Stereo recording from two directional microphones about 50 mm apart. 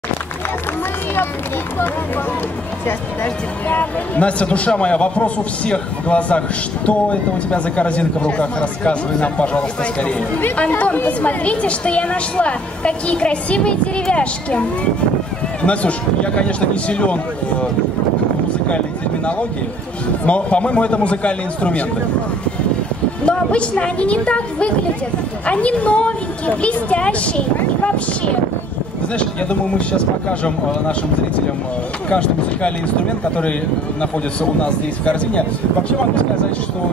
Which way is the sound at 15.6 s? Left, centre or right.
Left.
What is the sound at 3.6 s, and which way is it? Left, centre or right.
Speech, left.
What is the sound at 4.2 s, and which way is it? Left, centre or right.
A woman's voice, left.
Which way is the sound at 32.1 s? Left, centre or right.
Left.